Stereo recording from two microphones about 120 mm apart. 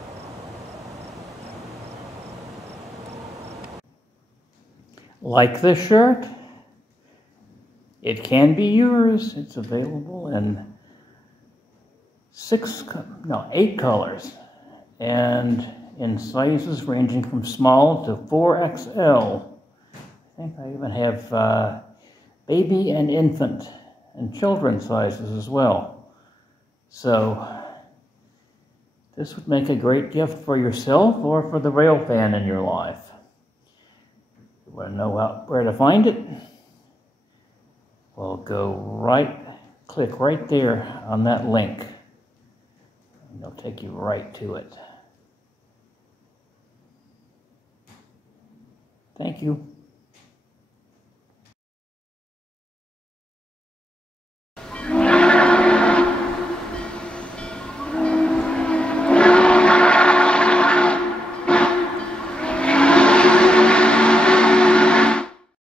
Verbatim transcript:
Like this shirt, it can be yours. It's available in six, no, eight colors, and in sizes ranging from small to four X L. I think I even have uh, baby and infant and children sizes as well. So this would make a great gift for yourself or for the rail fan in your life. If you want to know how, where to find it, well, go right, click right there on that link. And it'll take you right to it. Thank you.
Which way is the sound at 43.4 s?
35° left (ahead or behind).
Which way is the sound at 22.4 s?
30° left (ahead or behind).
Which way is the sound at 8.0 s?
40° left (ahead or behind).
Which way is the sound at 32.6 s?
35° left (ahead or behind).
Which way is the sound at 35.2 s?
35° left (ahead or behind).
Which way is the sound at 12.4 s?
30° left (ahead or behind).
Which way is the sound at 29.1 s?
35° left (ahead or behind).